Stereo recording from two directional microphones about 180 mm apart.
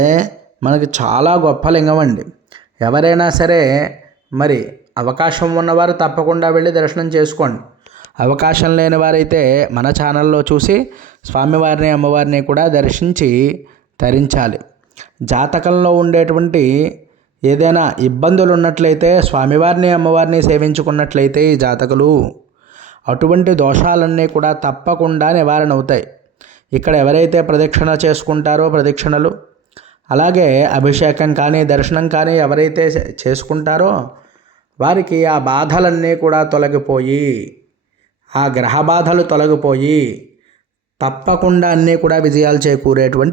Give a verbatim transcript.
మనకి చాలా గొప్ప లింగం అండి. ఎవరైనా సరే మరి అవకాశం ఉన్నవారు తప్పకుండా వెళ్ళి దర్శనం చేసుకోండి. అవకాశం లేని వారైతే మన ఛానల్లో చూసి స్వామివారిని అమ్మవారిని కూడా దర్శించి తరించాలి. జాతకంలో ఉండేటువంటి ఏదైనా ఇబ్బందులు ఉన్నట్లయితే స్వామివారిని అమ్మవారిని సేవించుకున్నట్లయితే ఈ జాతకులు అటువంటి దోషాలన్నీ కూడా తప్పకుండా నివారణ అవుతాయి. ఇక్కడ ఎవరైతే ప్రదక్షిణ చేసుకుంటారో ప్రదక్షిణలు, అలాగే అభిషేకం కానీ దర్శనం కానీ ఎవరైతే చేసుకుంటారో వారికి ఆ బాధలన్నీ కూడా తొలగిపోయి, ఆ గ్రహ బాధలు తొలగిపోయి తప్పకుండా అన్నీ కూడా విజయాలు చేకూరేటువంటి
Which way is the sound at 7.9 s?
50° right (ahead or behind).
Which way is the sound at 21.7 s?
60° right (ahead or behind).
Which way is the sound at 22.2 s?
45° right (ahead or behind).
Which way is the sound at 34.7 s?
25° right (ahead or behind).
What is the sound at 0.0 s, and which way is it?
A man's voice, 45° right (ahead or behind).